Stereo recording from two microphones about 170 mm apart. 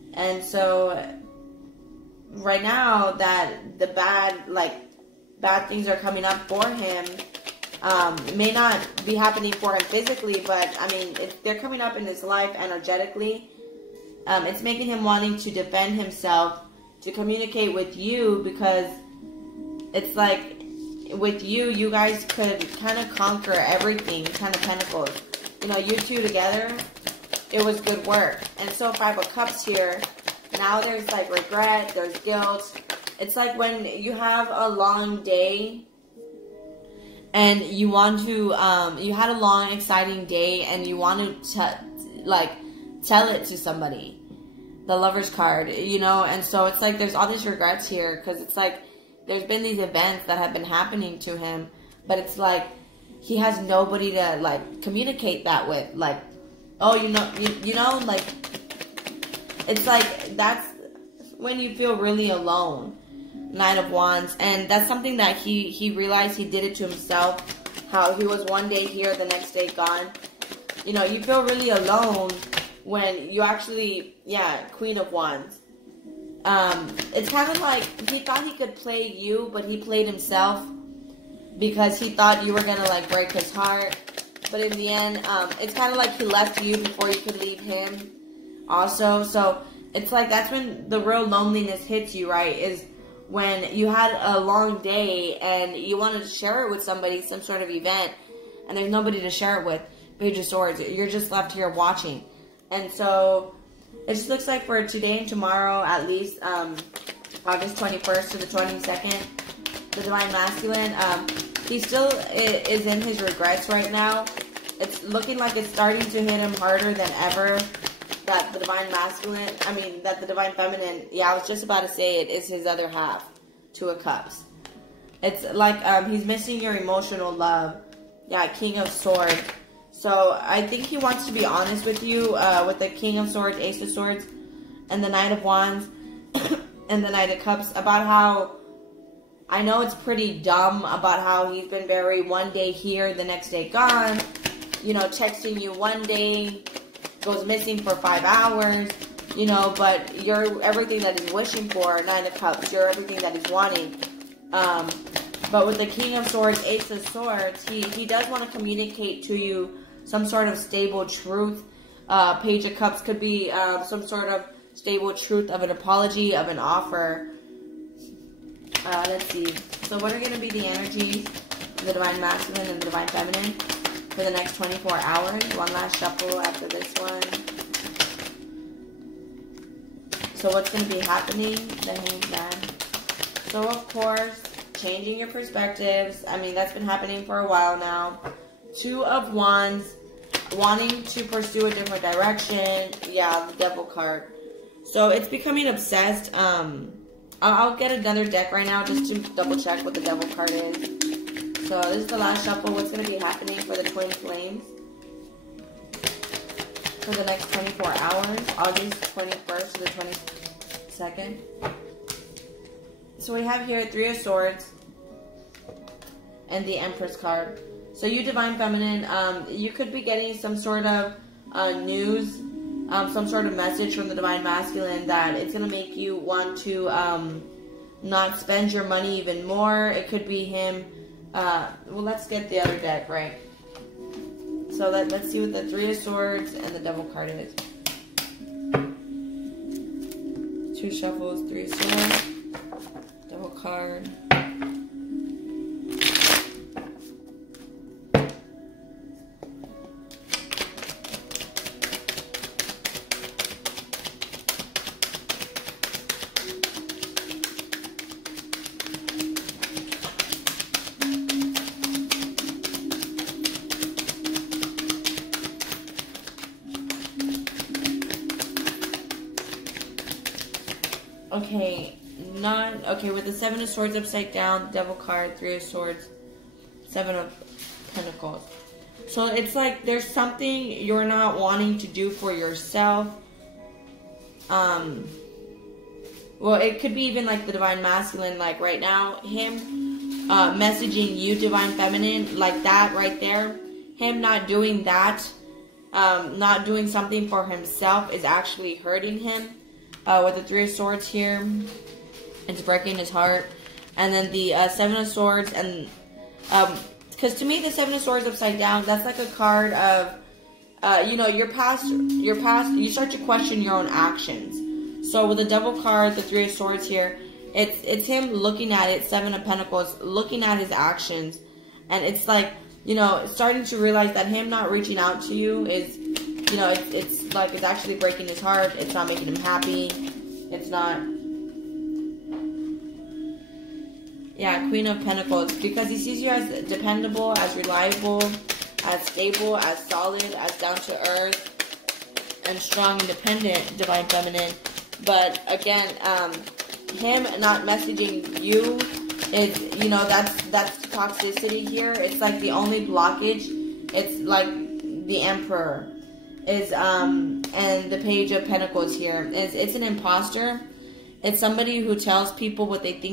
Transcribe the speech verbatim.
And so right now that the bad, like, bad things are coming up for him, um, it may not be happening for him physically, but, I mean, it, they're coming up in his life energetically. Um, it's making him wanting to defend himself, to communicate with you, because it's like, with you, you guys could kind of conquer everything, Ten of Pentacles. You know, you two together, it was good work. And so Five of Cups here, now there's like regret, there's guilt. It's like when you have a long day and you want to, um, you had a long, exciting day and you want to, t like, tell it to somebody. The Lover's card, you know, and so it's like there's all these regrets here, because it's like there's been these events that have been happening to him, but it's like he has nobody to, like, communicate that with. Like, oh, you know, you, you know, like, it's like that's when you feel really alone. Nine of Wands. And that's something that he, he realized he did it to himself. How he was one day here, the next day gone. You know, you feel really alone when you actually, yeah, Queen of Wands. Um, it's kind of like he thought he could play you, but he played himself because he thought you were going to, like, break his heart. But in the end, um, it's kind of like he left you before you could leave him also. So it's like that's when the real loneliness hits you, right? Is when you had a long day and you wanted to share it with somebody, some sort of event, and there's nobody to share it with. Page of Swords, you're just left here watching. And so it just looks like for today and tomorrow, at least, um, August twenty-first to the twenty-second, the Divine Masculine, um, he still is in his regrets right now. It's looking like it's starting to hit him harder than ever. That the Divine Masculine, I mean, that the Divine Feminine, yeah, I was just about to say it, is his other half, Two of Cups. It's like um, he's missing your emotional love. Yeah, King of Swords. So I think he wants to be honest with you uh, with the King of Swords, Ace of Swords, and the Knight of Wands, and the Knight of Cups, about how, I know it's pretty dumb, about how he's been very one day here, the next day gone, you know, texting you one day, goes missing for five hours, you know, but you're everything that he's wishing for, Nine of Cups, you're everything that he's wanting. Um, but with the King of Swords, Ace of Swords, he, he does want to communicate to you some sort of stable truth. Uh, Page of Cups could be uh, some sort of stable truth of an apology, of an offer. Uh, let's see. So what are going to be the energies of the Divine Masculine and the Divine Feminine for the next twenty-four hours? One last shuffle after this one. So what's going to be happening? The Hanged Man. So of course, changing your perspectives. I mean, that's been happening for a while now. Two of Wands, wanting to pursue a different direction. Yeah, the Devil card. So it's becoming obsessed. Um, I'll, I'll get another deck right now just to double check what the Devil card is. So this is the last shuffle. What's going to be happening for the Twin Flames for the next twenty-four hours, August twenty-first to the twenty-second. So we have here Three of Swords and the Empress card. So you, Divine Feminine, um, you could be getting some sort of uh, news, um, some sort of message from the Divine Masculine that it's going to make you want to um, not spend your money even more. It could be him. Uh, well, let's get the other deck, right? So let, let's see what the Three of Swords and the Devil card is. Two shuffles, Three of Swords, Devil card. Okay, not, okay, with the Seven of Swords upside down, Devil card, Three of Swords, Seven of Pentacles. So it's like there's something you're not wanting to do for yourself. Um, well, it could be even like the Divine Masculine, like right now, him uh, messaging you, Divine Feminine, like that right there. Him not doing that, um, not doing something for himself is actually hurting him. Uh, with the Three of Swords here, it's breaking his heart. And then the uh, Seven of Swords, and um, because to me the Seven of Swords upside down, that's like a card of, uh, you know, your past, your past. You start to question your own actions. So with the Devil card, the Three of Swords here, it's it's him looking at it, Seven of Pentacles, looking at his actions, and it's like, you know, starting to realize that him not reaching out to you is, you know, it's, it's like it's actually breaking his heart. It's not making him happy. It's not. Yeah, Queen of Pentacles. Because he sees you as dependable, as reliable, as stable, as solid, as down to earth, and strong, independent, Divine Feminine. But again, um, him not messaging you is, you know, that's that's toxicity here. It's like the only blockage. It's like the Emperor. Is um and the Page of Pentacles here is it's an imposter. It's somebody who tells people what they think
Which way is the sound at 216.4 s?
25° right (ahead or behind).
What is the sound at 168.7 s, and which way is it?
Speech, 10° right (ahead or behind).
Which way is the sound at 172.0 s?
25° right (ahead or behind).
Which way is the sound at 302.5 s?
30° right (ahead or behind).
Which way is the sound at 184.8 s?
20° right (ahead or behind).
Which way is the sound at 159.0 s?
20° right (ahead or behind).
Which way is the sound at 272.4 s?
30° right (ahead or behind).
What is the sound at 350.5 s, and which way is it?
Speech, 30° right (ahead or behind).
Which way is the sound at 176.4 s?
5° right (ahead or behind).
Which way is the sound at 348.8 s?
5° right (ahead or behind).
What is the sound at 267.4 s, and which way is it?
Music, 10° right (ahead or behind).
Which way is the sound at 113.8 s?
20° right (ahead or behind).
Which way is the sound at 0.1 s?
25° right (ahead or behind).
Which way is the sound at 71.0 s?
20° right (ahead or behind).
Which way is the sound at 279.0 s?
30° right (ahead or behind).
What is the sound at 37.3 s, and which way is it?
Speech, 35° right (ahead or behind).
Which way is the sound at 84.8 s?
25° right (ahead or behind).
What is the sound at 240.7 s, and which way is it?
Speech, 30° right (ahead or behind).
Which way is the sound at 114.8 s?
25° right (ahead or behind).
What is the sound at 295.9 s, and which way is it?
A woman's voice, 30° right (ahead or behind).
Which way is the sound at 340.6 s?
35° right (ahead or behind).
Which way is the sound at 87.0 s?
25° right (ahead or behind).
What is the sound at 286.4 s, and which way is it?
Speech, 30° right (ahead or behind).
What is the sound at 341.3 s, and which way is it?
Typewriter, 5° right (ahead or behind).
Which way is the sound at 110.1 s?
25° right (ahead or behind).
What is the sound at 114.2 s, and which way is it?
Typewriter, 10° right (ahead or behind).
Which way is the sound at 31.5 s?
20° right (ahead or behind).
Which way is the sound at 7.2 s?
10° right (ahead or behind).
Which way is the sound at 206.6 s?
5° right (ahead or behind).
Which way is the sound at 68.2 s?
20° right (ahead or behind).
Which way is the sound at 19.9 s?
30° right (ahead or behind).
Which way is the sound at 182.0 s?
5° right (ahead or behind).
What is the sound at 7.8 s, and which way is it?
Speech, 25° right (ahead or behind).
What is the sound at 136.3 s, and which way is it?
Speech, 25° right (ahead or behind).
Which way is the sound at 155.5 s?
20° right (ahead or behind).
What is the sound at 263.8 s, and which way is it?
Music, 10° right (ahead or behind).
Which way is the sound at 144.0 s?
10° right (ahead or behind).